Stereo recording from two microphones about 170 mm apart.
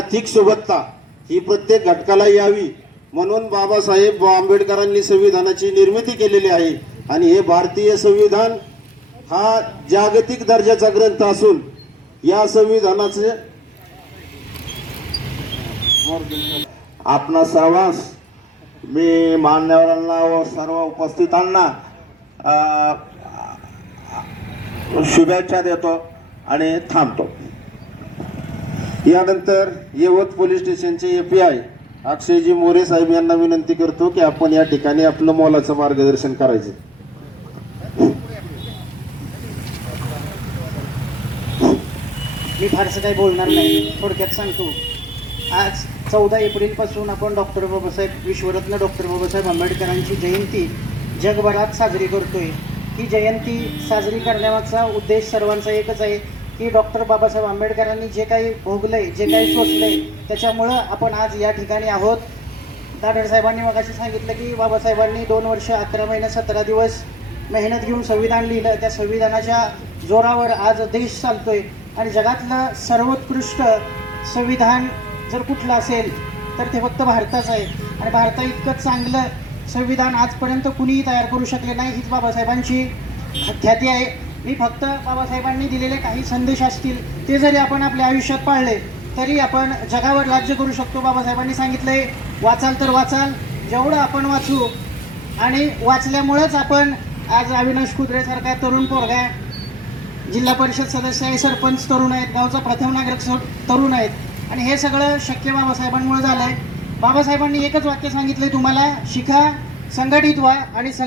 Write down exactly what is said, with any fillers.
आर्थिक सुबत्ता ही प्रत्येक घटकाला यावी म्हणून बाबासाहेब आंबेडकरांनी संविधानाची निर्मिती केलेली आहे। आणि हे भारतीय संविधान हा जागतिक दर्जाचा ग्रंथ असून या संविधानाचे आपला सर्वांस मी मान्यवरांना व सर्व उपस्थितांना शुभेच्छा देतो आणि थांबतो। यानंतर यवत पोलीस स्टेशनचे ए पी आय अक्षयजी मोरे साहेब यांना विनंती करतो की आपण या ठिकाणी आपलं मोलाचं मार्गदर्शन करायचे। मी फारसं काही बोलणार नाही, थोडक्यात सांगतो। आज चौदा एप्रिल पासून आपण डॉक्टर बाबासाहेब विश्वरत्न डॉक्टर बाबासाहेब आंबेडकरांची जयंती जगभरात साजरी करतोय। ही जयंती साजरी करण्यामागचा उद्देश सर्वांचा एकच आहे की डॉक्टर बाबासाहेब आंबेडकरांनी जे काही भोगलंय, जे काही सोसलंय, त्याच्यामुळं आपण आज या ठिकाणी आहोत। दादर साहेबांनी मगाशी सांगितलं की बाबासाहेबांनी दोन वर्ष अकरा महिने सतरा दिवस मेहनत घेऊन संविधान लिहिलं। त्या संविधानाच्या जोरावर आज देश चालतोय आणि जगातलं सर्वोत्कृष्ट संविधान जर कुठलं असेल तर ते फक्त भारताचं आहे। आणि भारता इतकं चांगलं संविधान आजपर्यंत कुणीही तयार करू शकले नाही, हीच बाबासाहेबांची ख्याती आहे। मी फक्त बाबासाहेबांनी दिलेले काही संदेश असतील ते जरी आपण आपल्या आयुष्यात पाळले तरी आपण जगावर राज्य करू शकतो। बाबासाहेबांनी सांगितलंय वाचाल तर वाचाल, जेवढं आपण वाचू आणि वाचल्यामुळेच आपण आज अविनाश खुद्रेसारखा तरुण पोरगा जिल्हा परिषद सदस्य आहे, सरपंच तरुण आहेत, गावचा प्रथम नागरिक तरुण आहेत आणि हे सगळं शक्य बाबासाहेबांमुळे झालं आहे। बाबासाहेबांनी एकच वाक्य सांगितलंय तुम्हाला, शिका, संघटित व्हा आणि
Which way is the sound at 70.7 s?
20° right (ahead or behind).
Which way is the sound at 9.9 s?
45° right (ahead or behind).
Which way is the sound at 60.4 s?
40° right (ahead or behind).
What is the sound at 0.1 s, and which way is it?
A man's voice, 40° right (ahead or behind).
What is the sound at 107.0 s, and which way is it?
Speech, 45° right (ahead or behind).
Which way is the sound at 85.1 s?
45° right (ahead or behind).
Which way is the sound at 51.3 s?
50° right (ahead or behind).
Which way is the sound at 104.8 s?
45° right (ahead or behind).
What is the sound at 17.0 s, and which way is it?
A man's voice, 40° right (ahead or behind).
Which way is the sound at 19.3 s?
45° right (ahead or behind).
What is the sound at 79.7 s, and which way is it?
Speech, 45° right (ahead or behind).